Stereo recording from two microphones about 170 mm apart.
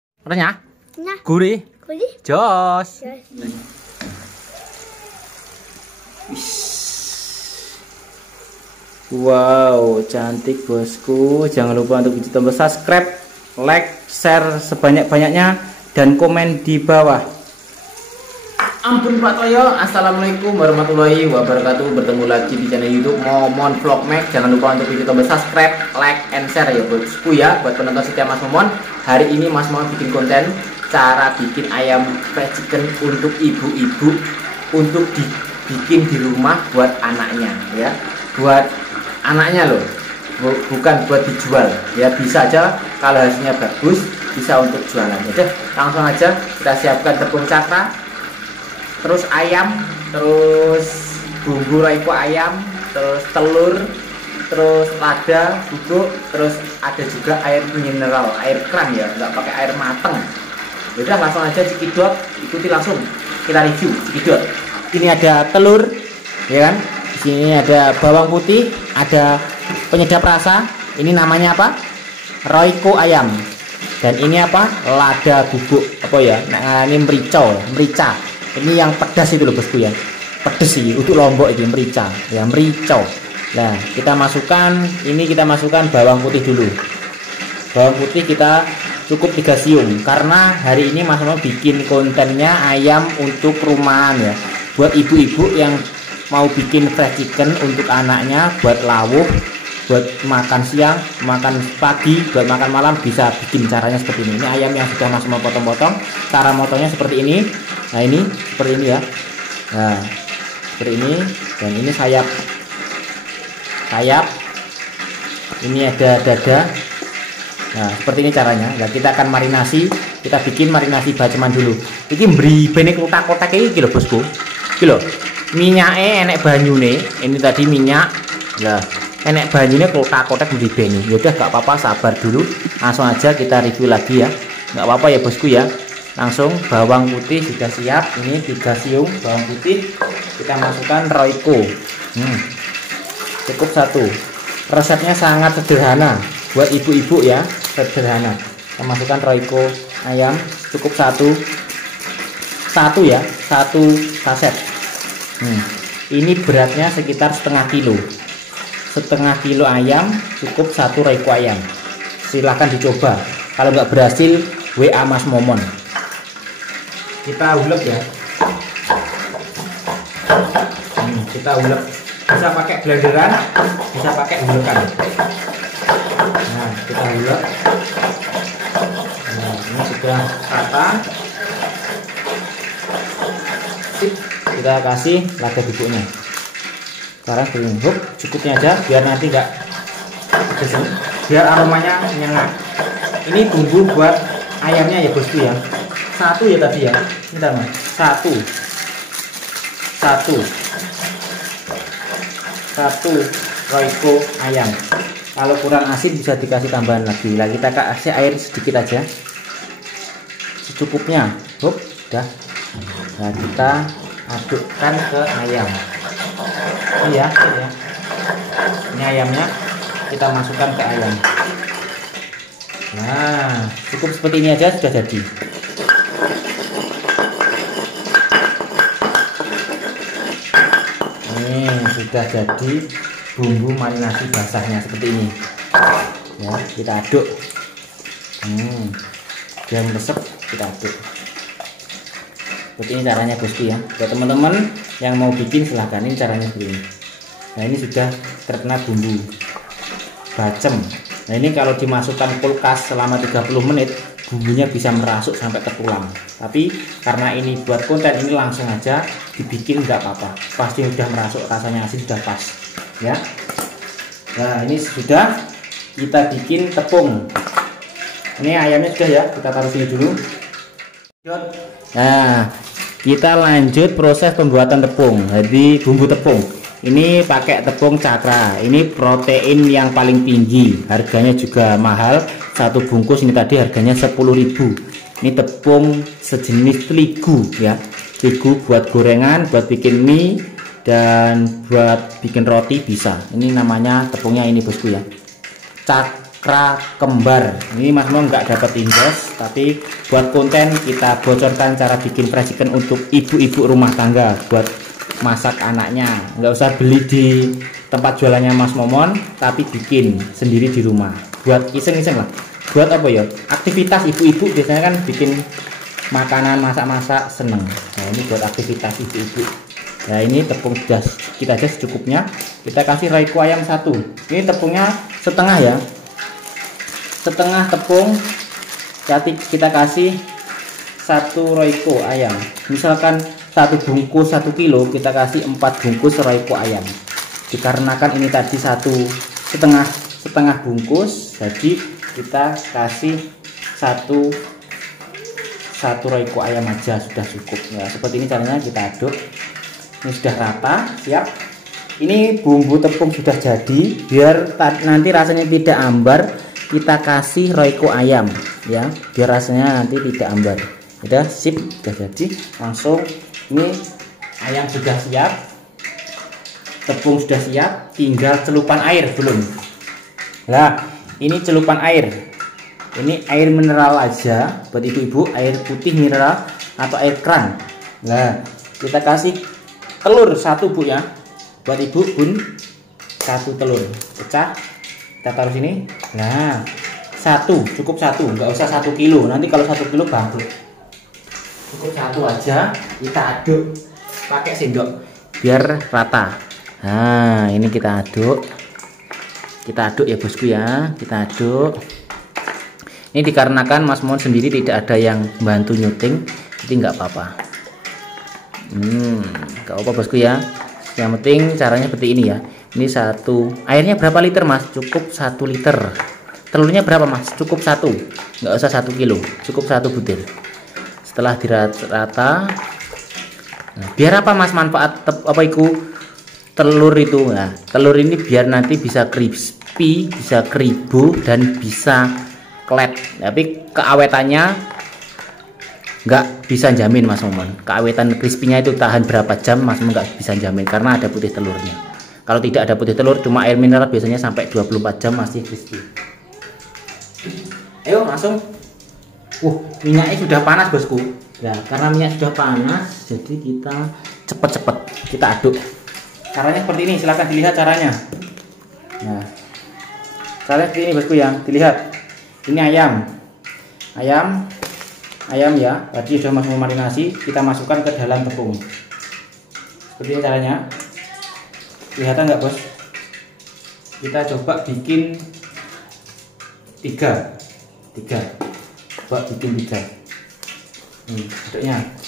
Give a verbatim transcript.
Udah ya? Nah. Gurih. Gurih. Jos. Wow, cantik bosku. Jangan lupa untuk tombol subscribe, like, share sebanyak-banyaknya, dan komen di bawah. Ampun Pak Toyo. Assalamualaikum warahmatullahi wabarakatuh. Bertemu lagi di channel YouTube Momon Vlogmax. Jangan lupa untuk klik tombol subscribe, like, and share ya bosku ya. Buat penonton setia Mas Momon, hari ini Mas Momon bikin konten cara bikin ayam fried chicken untuk ibu-ibu, untuk dibikin di rumah buat anaknya ya. Buat anaknya loh, bukan buat dijual ya. Bisa aja kalau hasilnya bagus, bisa untuk jualan. Jadi langsung aja kita siapkan tepung cakra, terus ayam, terus bumbu royco ayam, terus telur, terus lada, bubuk, terus ada juga air mineral, air keran ya, nggak pakai air mateng. Udah langsung aja cikidot, ikuti langsung kita review cikidot. Ini ada telur, ya kan? Di sini ada bawang putih, ada penyedap rasa. Ini namanya apa? Royco ayam. Dan ini apa? Lada bubuk apa ya? Nah, ini merica, merica. Ini yang pedas itu loh bosku ya, pedas sih untuk Lombok itu merica ya, merica. Nah kita masukkan, ini kita masukkan bawang putih dulu. Bawang putih kita cukup tiga siung, karena hari ini Mas mau bikin kontennya ayam untuk rumahan ya, buat ibu-ibu yang mau bikin fried chicken untuk anaknya, buat lawuh, buat makan siang, makan pagi, buat makan malam, bisa bikin caranya seperti ini. Ini ayam yang sudah Mas mau potong-potong, cara motongnya seperti ini. Nah ini seperti ini ya, nah seperti ini, dan ini sayap, sayap, ini ada dada. Nah seperti ini caranya. Nah kita akan marinasi, kita bikin marinasi baceman dulu. Ini beri benek kotak-kotak ini kilo bosku, kilo minyaknya enek banyune, ini tadi minyak, nah enek banyune kotak-kotak beri benek. Yaudah gak apa-apa, sabar dulu, langsung aja kita review lagi ya, nggak apa-apa ya bosku ya. Langsung bawang putih sudah siap, ini tiga siung bawang putih, kita masukkan royco, hmm, cukup satu. Resepnya sangat sederhana buat ibu-ibu ya, sederhana. Kita masukkan royco ayam, cukup satu, satu ya, satu saset. Hmm. Ini beratnya sekitar setengah kilo, setengah kilo ayam, cukup satu royco ayam. Silahkan dicoba. Kalau nggak berhasil, W A Mas Momon. Kita ulek ya, hmm, kita ulek, bisa pakai blenderan, bisa pakai ulekan. Nah kita ulek, nah ini sudah rata. Kita kasih lada bubuknya sekarang bubuk cukupnya aja, biar nanti enggak kesini, biar aromanya nyengat. Ini bumbu buat ayamnya ya bosku ya, satu ya tadi ya, bentar mas, satu satu satu royco ayam. Kalau kurang asin bisa dikasih tambahan lagi. Lah kita kasih air sedikit aja, secukupnya. Hup, udah. Nah kita adukkan ke ayam. Ini ya, ini ya, ini ayamnya kita masukkan ke ayam. Nah cukup seperti ini aja sudah jadi. Sudah jadi bumbu marinasi basahnya seperti ini ya, kita aduk, hmm, biar meresep, kita aduk seperti ini caranya bosku ya. Buat teman-teman yang mau bikin silahkan, ini caranya seperti ini. Nah ini sudah terkena bumbu bacem. Nah ini kalau dimasukkan kulkas selama tiga puluh menit bumbunya bisa merasuk sampai ke tulang. Tapi karena ini buat konten ini langsung aja dibikin nggak apa-apa, pasti sudah merasuk, rasanya asin sudah pas ya. Nah ini sudah kita bikin tepung. Ini ayamnya sudah ya, kita taruh sini dulu. Nah kita lanjut proses pembuatan tepung. Jadi bumbu tepung ini pakai tepung Cakra. Ini protein yang paling tinggi, harganya juga mahal. Satu bungkus ini tadi harganya sepuluh ribu. Ini tepung sejenis terigu ya, terigu buat gorengan, buat bikin mie, dan buat bikin roti bisa. Ini namanya tepungnya ini bosku ya, Cakra Kembar. Ini Mas Mo nggak dapat invoice, tapi buat konten kita bocorkan cara bikin fried chicken untuk ibu-ibu rumah tangga buat masak anaknya. Nggak usah beli di tempat jualannya Mas Momon, tapi bikin sendiri di rumah buat iseng-iseng lah. Buat apa ya, aktivitas ibu-ibu biasanya kan bikin makanan masak-masak seneng. Nah ini buat aktivitas ibu-ibu. Nah ini tepung sudah kita aja secukupnya. Kita kasih raiko ayam satu. Ini tepungnya setengah ya, setengah tepung. Jadi kita kasih satu raiko ayam. Misalkan satu bungkus satu kilo, kita kasih empat bungkus raiko ayam. Dikarenakan ini tadi satu setengah setengah bungkus, jadi kita kasih satu satu raiko ayam aja sudah cukup ya. Seperti ini caranya kita aduk. Ini sudah rata, siap. Ini bumbu tepung sudah jadi. Biar nanti rasanya tidak ambar, kita kasih raiko ayam ya, biar rasanya nanti tidak ambar. Udah sip, sudah jadi. Langsung ini ayam sudah siap, tepung sudah siap, tinggal celupan air belum. Nah ini celupan air, ini air mineral aja buat ibu-ibu, air putih mineral atau air keran. Nah kita kasih telur satu bu ya, buat ibu bun satu telur pecah, kita taruh sini. Nah satu, cukup satu, nggak usah satu kilo, nanti kalau satu kilo bangkrut. Cukup satu aja, kita aduk pakai sendok biar rata. Nah ini kita aduk, kita aduk ya bosku ya, kita aduk. Ini dikarenakan Mas Mon sendiri tidak ada yang bantu nyuting, jadi nggak apa-apa. Hmm, nggak apa bosku ya. Yang penting caranya seperti ini ya. Ini satu, airnya berapa liter Mas? Cukup satu liter. Telurnya berapa Mas? Cukup satu, nggak usah satu kilo, cukup satu butir. Setelah dirata, nah, biar apa Mas manfaat tep, apa itu telur itu? Nah, telur ini biar nanti bisa crispy, bisa keribu, dan bisa klet. Tapi keawetannya nggak bisa jamin Mas Momon. Keawetan crispy-nya itu tahan berapa jam Mas Momon nggak bisa jamin karena ada putih telurnya. Kalau tidak ada putih telur, cuma air mineral biasanya sampai dua puluh empat jam masih crispy. Ayo langsung. Uh, minyaknya sudah panas bosku. Nah, karena minyak sudah panas, jadi kita cepet-cepet kita aduk. Caranya seperti ini, silahkan dilihat caranya. Nah, caranya seperti ini bosku ya, dilihat. Ini ayam, ayam, ayam ya. Tadi sudah masuk marinasi, kita masukkan ke dalam tepung. Seperti ini caranya. Kelihatan nggak bos? Kita coba bikin tiga, tiga. Buat bikin tiga. Hmm, aduknya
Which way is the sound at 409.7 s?
Centre (ahead or behind).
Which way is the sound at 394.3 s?
45° right (ahead or behind).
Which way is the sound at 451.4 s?
45° right (ahead or behind).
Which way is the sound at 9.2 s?
5° right (ahead or behind).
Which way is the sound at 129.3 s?
10° right (ahead or behind).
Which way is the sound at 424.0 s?
Centre (ahead or behind).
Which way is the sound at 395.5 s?
Centre (ahead or behind).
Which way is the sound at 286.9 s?
40° left (ahead or behind).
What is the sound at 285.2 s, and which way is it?
Speech, 40° left (ahead or behind).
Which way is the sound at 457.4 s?
45° left (ahead or behind).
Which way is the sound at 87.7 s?
30° left (ahead or behind).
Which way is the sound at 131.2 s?
25° right (ahead or behind).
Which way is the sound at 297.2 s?
40° left (ahead or behind).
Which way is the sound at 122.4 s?
10° right (ahead or behind).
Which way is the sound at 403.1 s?
5° left (ahead or behind).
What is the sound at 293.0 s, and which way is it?
Speech, 30° left (ahead or behind).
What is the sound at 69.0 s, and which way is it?
Speech, 30° left (ahead or behind).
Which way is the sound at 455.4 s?
30° left (ahead or behind).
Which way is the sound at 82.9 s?
25° left (ahead or behind).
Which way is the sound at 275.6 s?
45° left (ahead or behind).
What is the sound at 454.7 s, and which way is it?
Speech, 10° left (ahead or behind).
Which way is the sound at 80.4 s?
30° left (ahead or behind).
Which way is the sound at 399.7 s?
10° right (ahead or behind).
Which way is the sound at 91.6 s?
35° left (ahead or behind).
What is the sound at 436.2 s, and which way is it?
Speech, centre (ahead or behind).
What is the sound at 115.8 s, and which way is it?
Speech, 30° left (ahead or behind).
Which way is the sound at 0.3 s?
Centre (ahead or behind).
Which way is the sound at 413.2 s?
5° left (ahead or behind).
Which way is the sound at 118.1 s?
25° left (ahead or behind).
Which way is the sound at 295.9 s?
30° left (ahead or behind).